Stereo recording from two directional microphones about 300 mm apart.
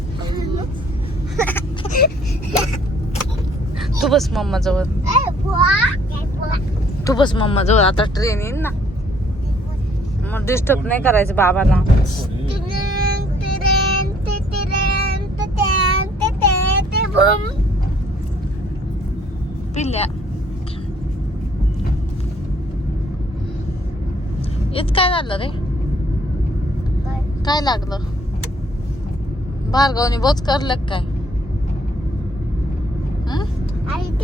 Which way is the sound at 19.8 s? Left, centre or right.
Left.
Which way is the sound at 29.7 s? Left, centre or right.
Centre.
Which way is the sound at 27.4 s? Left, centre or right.
Centre.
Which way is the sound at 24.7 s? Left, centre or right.
Centre.